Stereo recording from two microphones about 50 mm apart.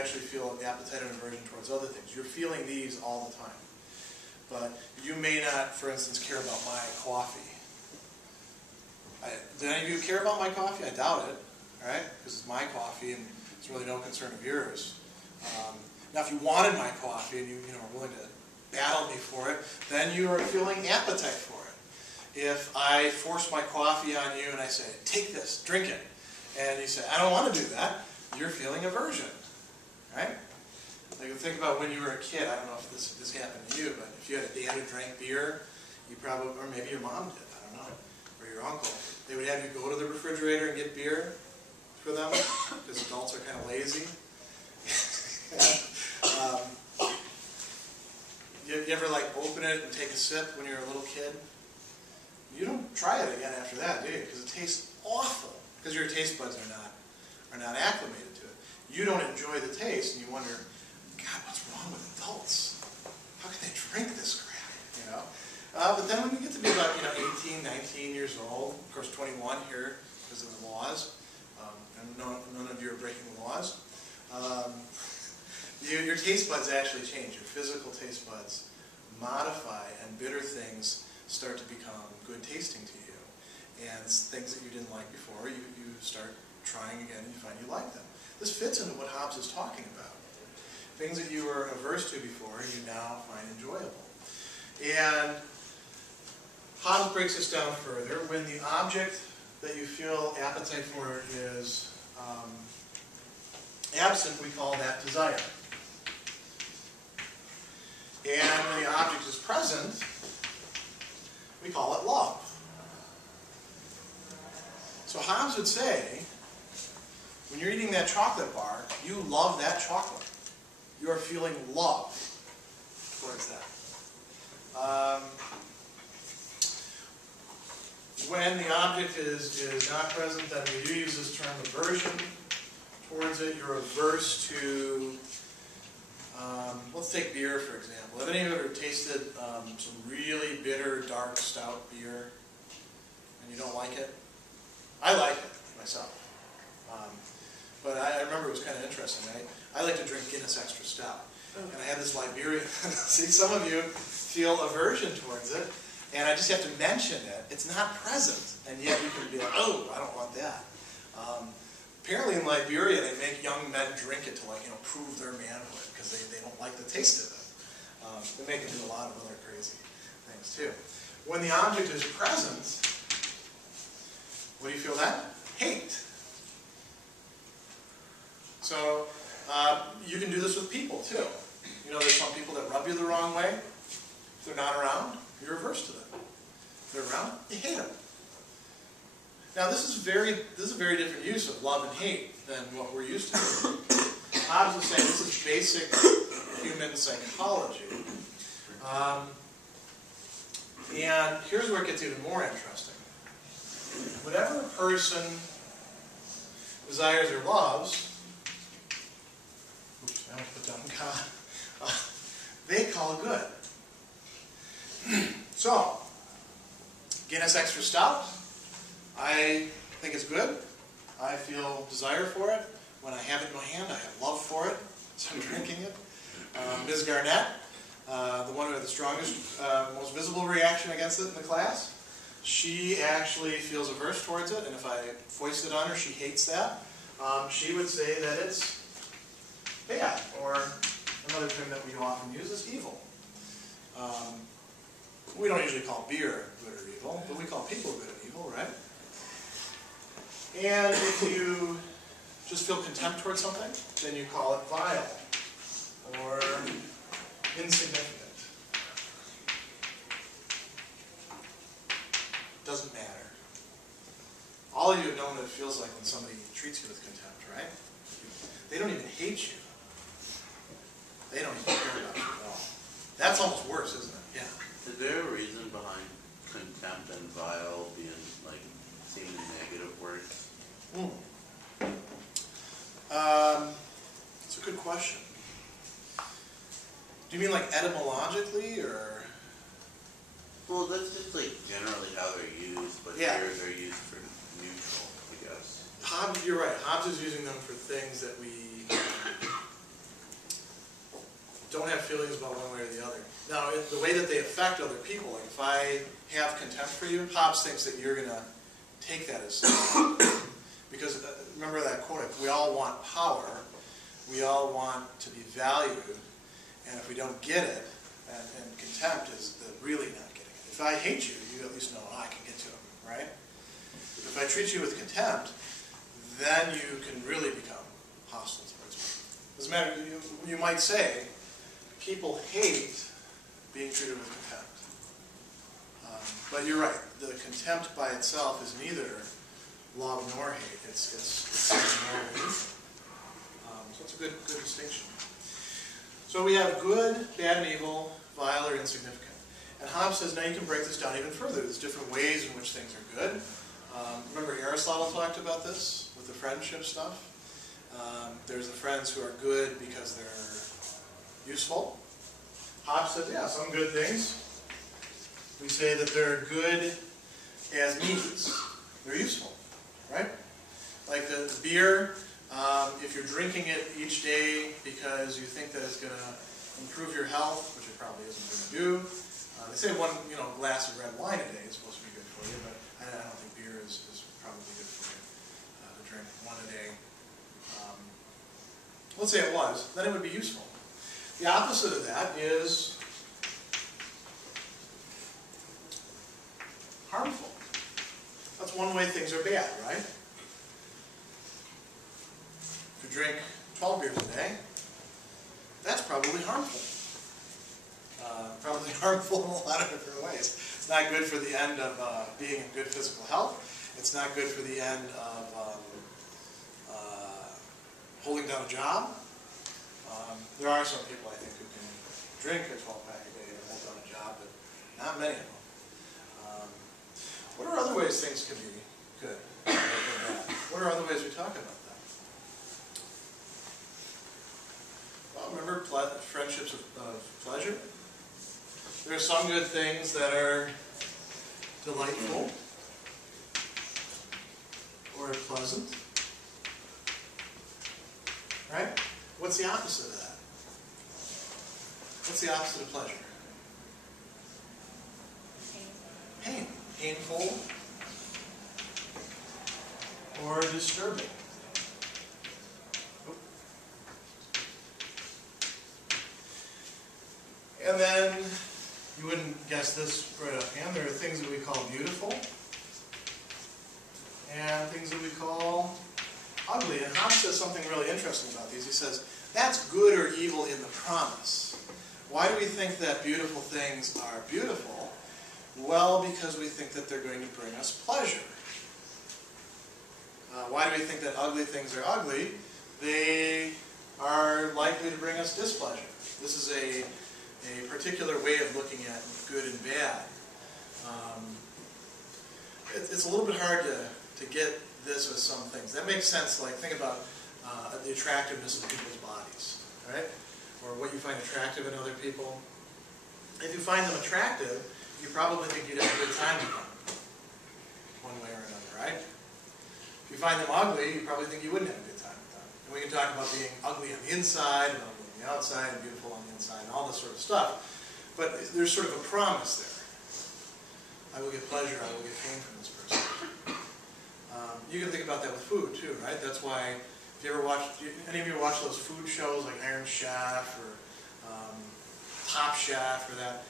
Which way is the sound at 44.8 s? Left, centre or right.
Centre.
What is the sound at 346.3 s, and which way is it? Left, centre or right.
Speech, centre.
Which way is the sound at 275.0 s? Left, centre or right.
Left.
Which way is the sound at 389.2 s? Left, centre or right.
Centre.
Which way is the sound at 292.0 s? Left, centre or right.
Left.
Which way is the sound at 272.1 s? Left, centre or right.
Centre.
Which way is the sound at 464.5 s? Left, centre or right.
Centre.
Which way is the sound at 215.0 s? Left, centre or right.
Centre.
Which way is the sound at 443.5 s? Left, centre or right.
Centre.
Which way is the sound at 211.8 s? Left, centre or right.
Centre.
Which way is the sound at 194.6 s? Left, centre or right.
Centre.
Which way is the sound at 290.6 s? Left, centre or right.
Left.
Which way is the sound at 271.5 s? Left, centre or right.
Right.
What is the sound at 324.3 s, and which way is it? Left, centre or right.
A man's voice, centre.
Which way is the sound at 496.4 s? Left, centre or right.
Centre.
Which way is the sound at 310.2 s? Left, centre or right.
Right.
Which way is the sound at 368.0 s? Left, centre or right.
Centre.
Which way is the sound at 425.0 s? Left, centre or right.
Centre.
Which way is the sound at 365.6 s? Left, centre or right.
Centre.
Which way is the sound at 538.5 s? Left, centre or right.
Right.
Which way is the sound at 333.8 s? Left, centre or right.
Centre.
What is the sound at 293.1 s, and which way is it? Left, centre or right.
A man's voice, centre.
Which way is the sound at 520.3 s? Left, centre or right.
Centre.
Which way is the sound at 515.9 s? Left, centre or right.
Right.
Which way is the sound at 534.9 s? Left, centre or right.
Centre.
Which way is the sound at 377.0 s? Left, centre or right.
Centre.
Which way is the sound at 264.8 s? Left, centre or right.
Centre.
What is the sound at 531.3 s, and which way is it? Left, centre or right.
A man's voice, centre.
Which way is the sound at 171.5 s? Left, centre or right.
Centre.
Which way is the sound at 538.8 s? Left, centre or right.
Centre.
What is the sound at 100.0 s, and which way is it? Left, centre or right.
Speech, centre.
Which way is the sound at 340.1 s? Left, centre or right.
Centre.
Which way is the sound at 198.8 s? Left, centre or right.
Centre.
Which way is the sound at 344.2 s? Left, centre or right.
Centre.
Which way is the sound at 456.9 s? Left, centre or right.
Centre.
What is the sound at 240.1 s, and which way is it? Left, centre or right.
Speech, centre.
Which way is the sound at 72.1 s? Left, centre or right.
Centre.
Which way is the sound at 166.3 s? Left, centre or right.
Centre.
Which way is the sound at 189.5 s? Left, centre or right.
Centre.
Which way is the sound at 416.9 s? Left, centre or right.
Centre.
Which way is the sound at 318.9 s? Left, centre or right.
Centre.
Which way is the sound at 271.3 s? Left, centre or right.
Centre.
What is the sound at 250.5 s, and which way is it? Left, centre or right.
Speech, centre.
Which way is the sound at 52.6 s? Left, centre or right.
Centre.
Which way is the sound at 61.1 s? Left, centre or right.
Centre.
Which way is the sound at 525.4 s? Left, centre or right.
Centre.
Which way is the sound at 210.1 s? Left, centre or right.
Left.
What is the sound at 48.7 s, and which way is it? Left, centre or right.
A man's voice, centre.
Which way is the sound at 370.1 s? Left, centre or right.
Centre.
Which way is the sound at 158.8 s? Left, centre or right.
Centre.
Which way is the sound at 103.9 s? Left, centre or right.
Centre.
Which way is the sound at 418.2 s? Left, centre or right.
Centre.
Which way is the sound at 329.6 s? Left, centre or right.
Centre.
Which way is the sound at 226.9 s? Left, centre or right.
Centre.